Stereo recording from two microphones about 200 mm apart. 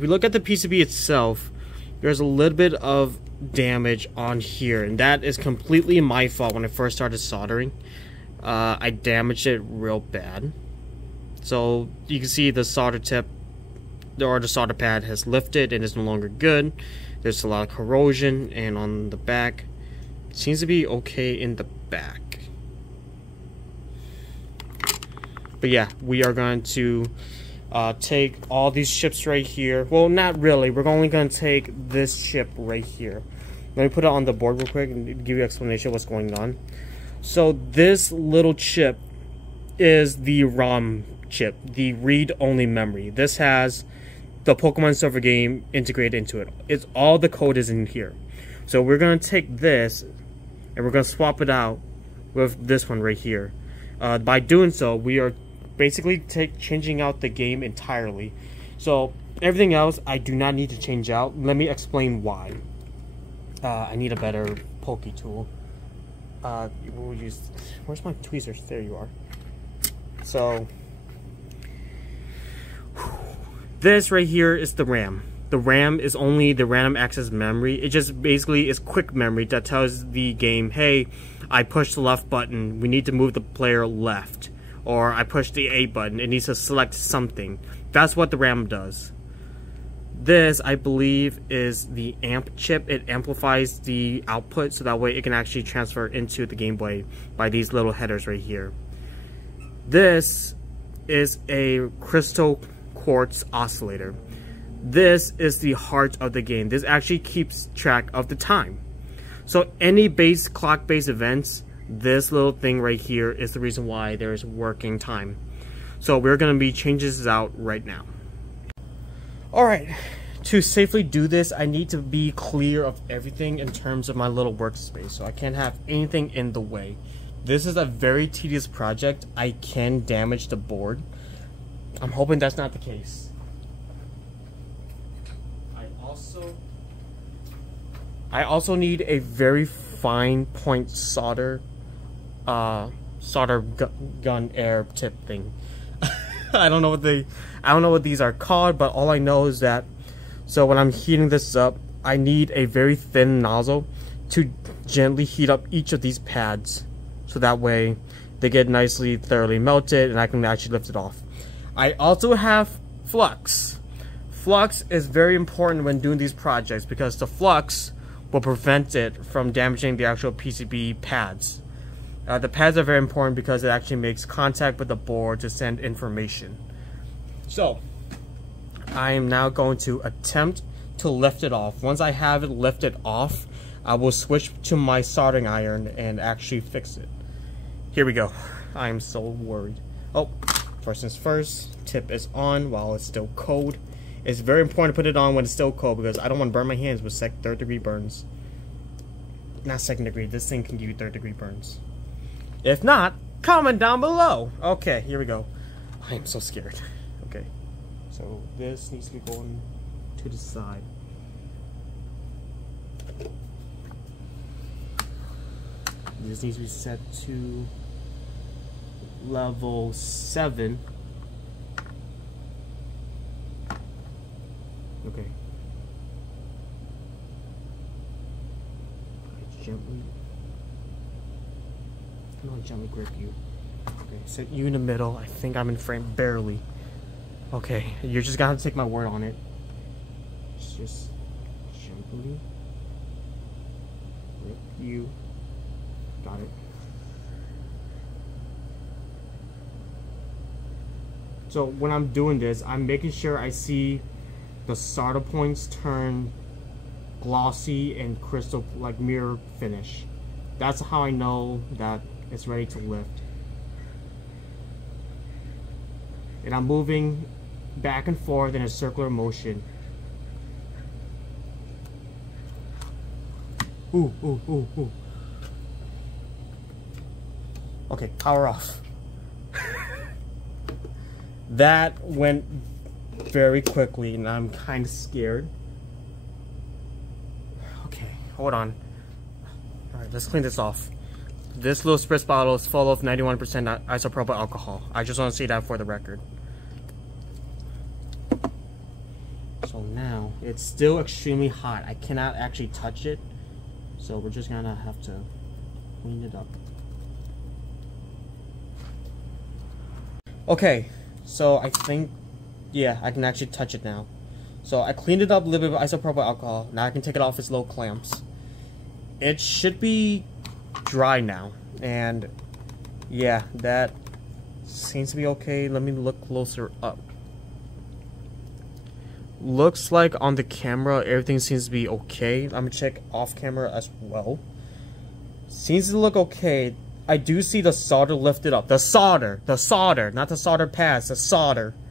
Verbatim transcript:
we look at the P C B itself, there's a little bit of damage on here, and that is completely my fault. When I first started soldering, uh, I damaged it real bad. So you can see the solder tip or the solder pad has lifted and is no longer good. There's a lot of corrosion, and on the back, it seems to be okay in the back. But yeah, we are going to uh, take all these chips right here. Well, not really. We're only going to take this chip right here. Let me put it on the board real quick and give you an explanation of what's going on. So this little chip is the ROM chip, the read-only memory. This has the Pokemon server game integrated into it. It's all the code is in here. So we're going to take this and we're going to swap it out with this one right here. Uh, by doing so, we are basically take changing out the game entirely. So everything else I do not need to change out. Let me explain why. Uh, I need a better Poke tool. Uh, we'll use. Where's my tweezers? There you are. So this right here is the RAM. The RAM is only the random access memory. It just basically is quick memory that tells the game, hey, I pushed the left button, we need to move the player left. Or I pushed the A button, it needs to select something. That's what the RAM does. This, I believe, is the amp chip. It amplifies the output so that way it can actually transfer into the Game Boy by these little headers right here. This is a crystal quartz oscillator. This is the heart of the game. This actually keeps track of the time. So any base clock-based events, this little thing right here is the reason why there's working time. So we're going to be changing this out right now. Alright, to safely do this, I need to be clear of everything in terms of my little workspace. So I can't have anything in the way. This is a very tedious project. I can damage the board. I'm hoping that's not the case. I also I also need a very fine point solder uh solder gu gun air tip thing. I don't know what they I don't know what these are called, but all I know is that so when I'm heating this up, I need a very thin nozzle to gently heat up each of these pads so that way they get nicely thoroughly melted and I can actually lift it off. I also have flux. Flux is very important when doing these projects because the flux will prevent it from damaging the actual P C B pads. Uh, the pads are very important because it actually makes contact with the board to send information. So I am now going to attempt to lift it off. Once I have it lifted off, I will switch to my soldering iron and actually fix it. Here we go. I am so worried. Oh, first things first, tip is on while it's still cold. It's very important to put it on when it's still cold because I don't want to burn my hands with sec third degree burns. Not second degree, this thing can give you third degree burns. If not, comment down below. Okay, here we go. I am so scared. Okay, so this needs to be going to the side. This needs to be set to level seven. Okay. I gently. I'm gonna gently grip you. Okay, set you in the middle. I think I'm in frame barely. Okay, you're just gonna take my word on it. Just gently grip you. Got it. So when I'm doing this, I'm making sure I see the solder points turn glossy and crystal, like mirror finish. That's how I know that it's ready to lift. And I'm moving back and forth in a circular motion. Ooh, ooh, ooh, ooh. Okay, power off. That went very quickly and I'm kind of scared. Okay, hold on. Alright, let's clean this off. This little spritz bottle is full of ninety-one percent isopropyl alcohol. I just want to say that for the record. So now, it's still extremely hot. I cannot actually touch it. So we're just gonna have to clean it up. Okay, so I think, yeah, I can actually touch it now. So I cleaned it up a little bit with isopropyl alcohol. Now I can take it off its little clamps. It should be dry now. And yeah, that seems to be okay. Let me look closer up. Looks like on the camera, everything seems to be okay. I'm gonna check off camera as well. Seems to look okay. I do see the solder lifted up. The solder, the solder, not the solder pads, the solder.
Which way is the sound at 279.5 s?
5° right (ahead or behind).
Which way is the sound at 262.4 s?
55° left (ahead or behind).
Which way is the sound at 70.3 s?
15° left (ahead or behind).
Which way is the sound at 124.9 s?
25° left (ahead or behind).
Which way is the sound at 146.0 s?
30° right (ahead or behind).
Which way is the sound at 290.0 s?
15° right (ahead or behind).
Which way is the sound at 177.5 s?
40° right (ahead or behind).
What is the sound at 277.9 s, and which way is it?
Speech, 25° left (ahead or behind).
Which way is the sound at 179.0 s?
15° left (ahead or behind).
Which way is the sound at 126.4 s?
25° right (ahead or behind).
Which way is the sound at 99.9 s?
10° left (ahead or behind).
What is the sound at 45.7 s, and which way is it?
Speech, 10° left (ahead or behind).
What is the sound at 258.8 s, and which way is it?
Speech, 55° left (ahead or behind).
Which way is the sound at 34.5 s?
Centre (ahead or behind).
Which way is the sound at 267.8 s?
55° left (ahead or behind).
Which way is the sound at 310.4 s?
10° left (ahead or behind).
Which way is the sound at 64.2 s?
Centre (ahead or behind).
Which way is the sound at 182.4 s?
25° left (ahead or behind).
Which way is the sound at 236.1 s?
20° left (ahead or behind).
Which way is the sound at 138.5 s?
10° left (ahead or behind).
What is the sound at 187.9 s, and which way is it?
Speech, 10° right (ahead or behind).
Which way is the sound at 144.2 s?
30° left (ahead or behind).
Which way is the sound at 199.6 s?
50° left (ahead or behind).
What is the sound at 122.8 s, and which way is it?
Speech, 35° right (ahead or behind).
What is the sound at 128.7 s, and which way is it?
Speech, 20° left (ahead or behind).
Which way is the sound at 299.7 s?
25° left (ahead or behind).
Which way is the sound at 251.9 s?
60° left (ahead or behind).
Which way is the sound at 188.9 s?
10° left (ahead or behind).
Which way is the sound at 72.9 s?
10° left (ahead or behind).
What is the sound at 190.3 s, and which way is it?
Speech, 35° left (ahead or behind).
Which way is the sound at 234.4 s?
25° left (ahead or behind).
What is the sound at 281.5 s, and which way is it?
Speech, 25° left (ahead or behind).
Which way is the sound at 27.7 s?
5° left (ahead or behind).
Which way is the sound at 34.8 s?
10° left (ahead or behind).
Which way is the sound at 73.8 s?
10° left (ahead or behind).